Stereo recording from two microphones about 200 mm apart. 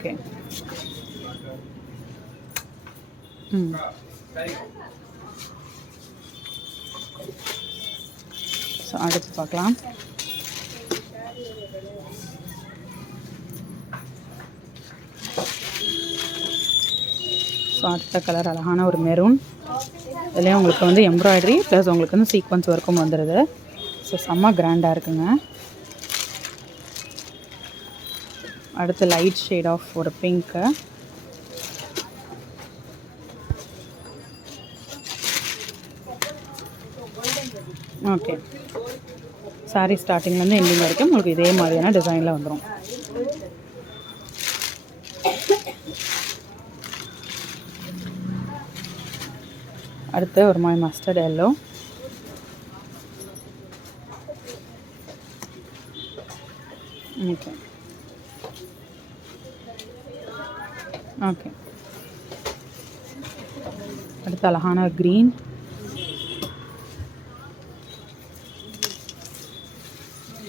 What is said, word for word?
Okay so அடுத்து பார்க்கலாம். So அடுத்த கலர் அழகான ஒரு மெரூன். இதுலேயும் உங்களுக்கு வந்து எம்ப்ராய்டரி ப்ளஸ் உங்களுக்கு வந்து சீக்வன்ஸ் ஒர்க்கும் வந்துடுது. ஸோ செம்ம கிராண்டாக இருக்குங்க. அடுத்து லைட் ஷேட் ஆஃப் ஒரு பிங்க்கு. ஓகே சாரீ ஸ்டார்டிங்லேருந்து எண்டிங் வரைக்கும் உங்களுக்கு இதே மாதிரியான டிசைனில் வந்துடும். அடுத்து ஒரு மாதிரி மஸ்டர்ட் எல்லோ. ஓகே ஓகே அடுத்து அழகான க்ரீன்.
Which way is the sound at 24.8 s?
30° right (ahead or behind).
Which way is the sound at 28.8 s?
10° left (ahead or behind).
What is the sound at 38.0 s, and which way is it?
Speech, 10° left (ahead or behind).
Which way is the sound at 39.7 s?
10° left (ahead or behind).